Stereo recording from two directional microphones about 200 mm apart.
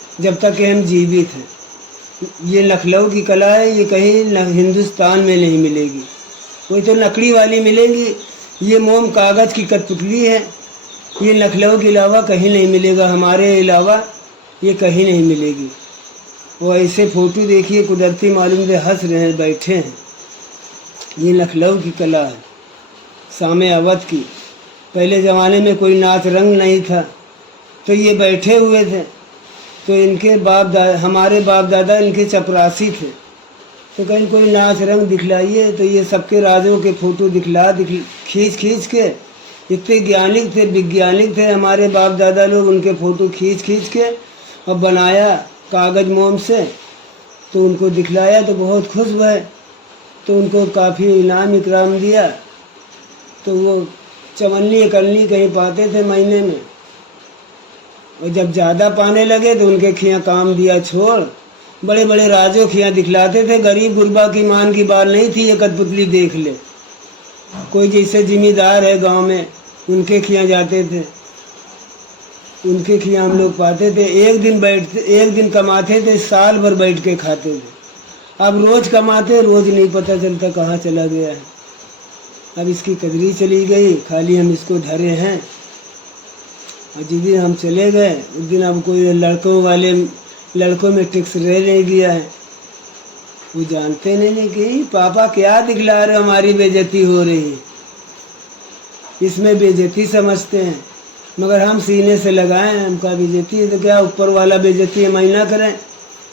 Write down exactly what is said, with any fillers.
जब तक कि हम जीवित हैं। ये लखनऊ की कला है, ये कहीं हिंदुस्तान में नहीं मिलेगी। कोई तो लकड़ी वाली मिलेंगी, ये मोम कागज़ की कठपुतली है, ये लखनऊ के अलावा कहीं नहीं मिलेगा, हमारे अलावा ये कहीं नहीं मिलेगी। वो ऐसे फ़ोटो देखिए कुदरती मालूम से हंस रहे हैं, बैठे हैं। ये लखनऊ की कला है, सामे अवध की। पहले ज़माने में कोई नाच रंग नहीं था, तो ये बैठे हुए थे। तो इनके बाप दादा, हमारे बाप दादा इनके चपरासी थे। तो कहीं कोई नाच रंग दिखलाइए, तो ये सबके राजों के फ़ोटो दिखला दिख खींच खींच के, इतने ज्ञानिक थे, वैज्ञानिक थे हमारे बाप दादा लोग, उनके फ़ोटो खींच खींच के और बनाया कागज़ मोम से। तो उनको दिखलाया तो बहुत खुश हुए, तो उनको काफ़ी इनाम इकराम दिया। तो वो चवन्नी इकलनी कहीं पाते थे महीने में, और जब ज़्यादा पाने लगे तो उनके खियाँ काम दिया छोड़, बड़े बड़े राजों खियाँ दिखलाते थे। गरीब गुरबा की मान की बात नहीं थी ये कठपुतली देख ले। कोई जैसे जिम्मेदार है गांव में, उनके खियाँ जाते थे, उनके खियाँ हम लोग पाते थे। एक दिन बैठते, एक दिन कमाते थे, साल भर बैठ के खाते थे। अब रोज़ कमाते, रोज़ नहीं पता चलता कहाँ चला गया है। अब इसकी कदरी चली गई, खाली हम इसको धरे हैं। और जिस दिन हम चले गए उस दिन अब कोई लड़कों वाले लड़कों में टिक्स रह नहीं गया है। वो जानते नहीं कि पापा क्या दिखला रहे, हमारी बेइज्जती हो रही है, इसमें बेइज्जती समझते हैं। मगर हम सीने से लगाएं, हमका बेइज्जती है तो क्या ऊपर वाला बेइज्जती हम ही ना करें।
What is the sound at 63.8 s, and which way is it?
A man's voice, 65° right (ahead or behind).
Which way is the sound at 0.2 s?
55° right (ahead or behind).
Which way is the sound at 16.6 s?
45° right (ahead or behind).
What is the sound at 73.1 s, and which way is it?
A man's voice, 55° right (ahead or behind).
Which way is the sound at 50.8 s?
60° right (ahead or behind).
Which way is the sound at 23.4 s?
55° right (ahead or behind).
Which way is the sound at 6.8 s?
60° right (ahead or behind).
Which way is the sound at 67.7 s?
65° right (ahead or behind).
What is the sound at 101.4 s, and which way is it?
A man's voice, 60° right (ahead or behind).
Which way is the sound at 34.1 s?
55° right (ahead or behind).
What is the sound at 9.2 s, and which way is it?
A man's voice, 60° right (ahead or behind).